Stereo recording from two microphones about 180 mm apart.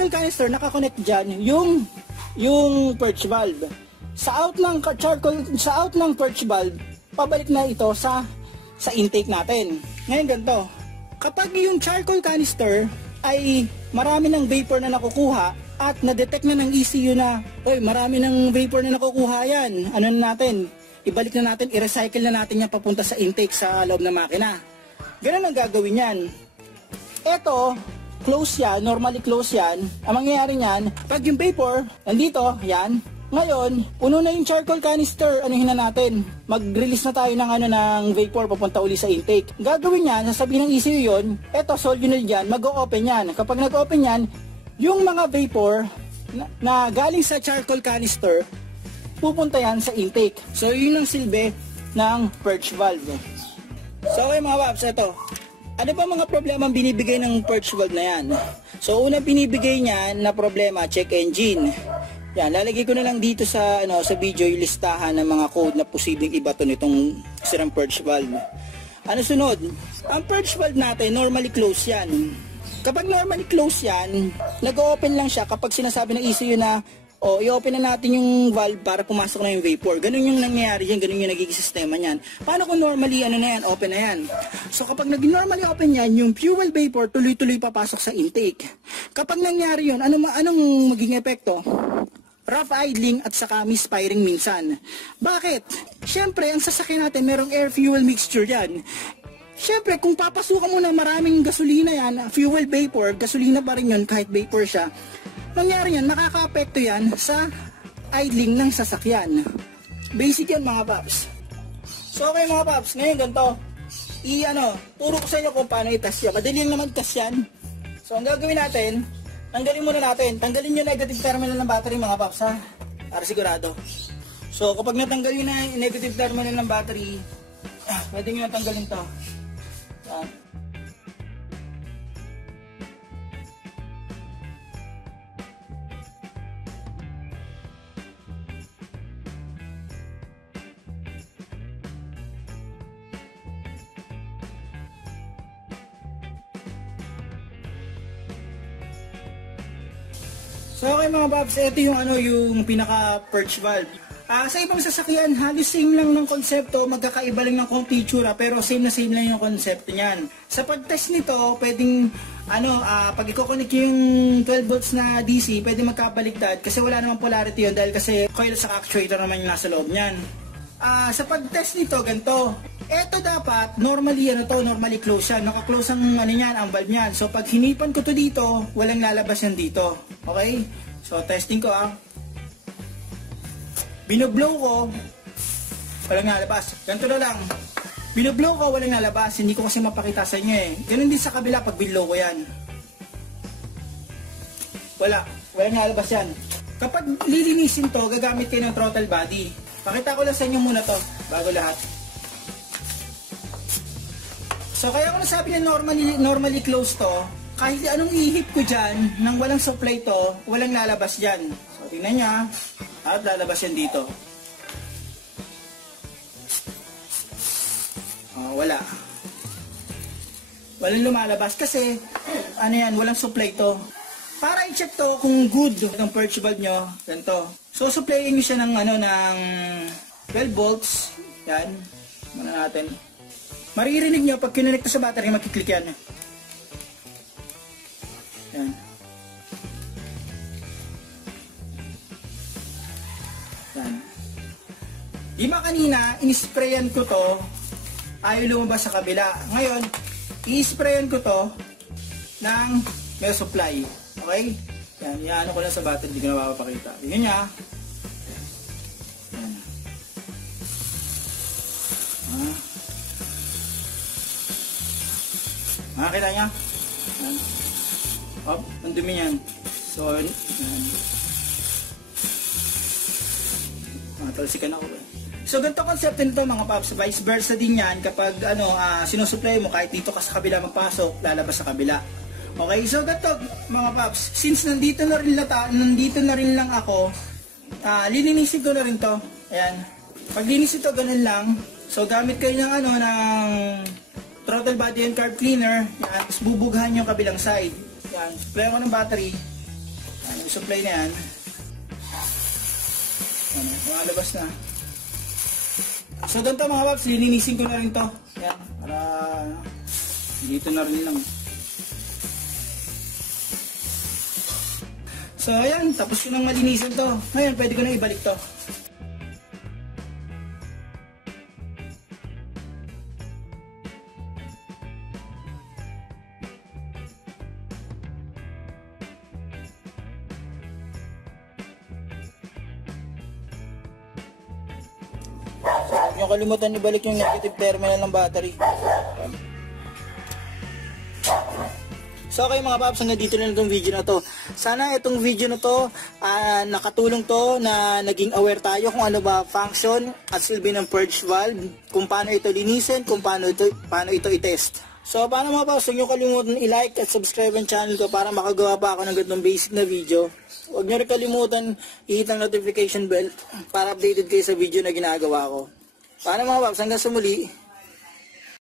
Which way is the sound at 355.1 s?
30° left (ahead or behind).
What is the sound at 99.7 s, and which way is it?
Speech, 55° right (ahead or behind).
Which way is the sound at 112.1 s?
45° left (ahead or behind).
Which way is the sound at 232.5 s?
65° left (ahead or behind).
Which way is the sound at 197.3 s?
55° left (ahead or behind).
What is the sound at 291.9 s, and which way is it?
Speech, 65° left (ahead or behind).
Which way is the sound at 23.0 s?
55° right (ahead or behind).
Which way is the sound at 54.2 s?
50° right (ahead or behind).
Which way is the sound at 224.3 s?
70° left (ahead or behind).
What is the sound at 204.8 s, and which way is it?
A man's voice, 60° left (ahead or behind).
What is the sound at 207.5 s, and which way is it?
A woman's voice, 65° left (ahead or behind).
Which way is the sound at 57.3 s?
35° right (ahead or behind).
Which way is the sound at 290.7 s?
60° left (ahead or behind).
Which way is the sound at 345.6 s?
20° left (ahead or behind).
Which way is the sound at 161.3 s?
60° left (ahead or behind).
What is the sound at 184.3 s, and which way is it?
A man's voice, 70° left (ahead or behind).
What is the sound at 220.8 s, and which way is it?
A woman's voice, 55° left (ahead or behind).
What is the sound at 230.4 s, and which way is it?
Speech, 65° left (ahead or behind).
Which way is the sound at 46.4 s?
30° right (ahead or behind).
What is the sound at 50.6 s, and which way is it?
Speech, 60° right (ahead or behind).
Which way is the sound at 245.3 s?
65° left (ahead or behind).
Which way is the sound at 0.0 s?
55° right (ahead or behind).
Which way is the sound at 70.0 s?
50° right (ahead or behind).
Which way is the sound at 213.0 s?
60° left (ahead or behind).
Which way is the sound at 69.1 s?
35° right (ahead or behind).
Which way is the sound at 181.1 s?
70° left (ahead or behind).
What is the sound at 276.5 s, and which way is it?
Speech, 70° left (ahead or behind).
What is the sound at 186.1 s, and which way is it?
A man's voice, 65° left (ahead or behind).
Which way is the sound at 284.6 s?
70° left (ahead or behind).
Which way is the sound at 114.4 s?
55° left (ahead or behind).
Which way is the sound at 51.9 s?
25° right (ahead or behind).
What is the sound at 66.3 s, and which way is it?
Speech, 40° right (ahead or behind).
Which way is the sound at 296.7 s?
70° left (ahead or behind).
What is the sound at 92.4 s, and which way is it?
Speech, 65° right (ahead or behind).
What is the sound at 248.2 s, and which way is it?
Speech, 65° left (ahead or behind).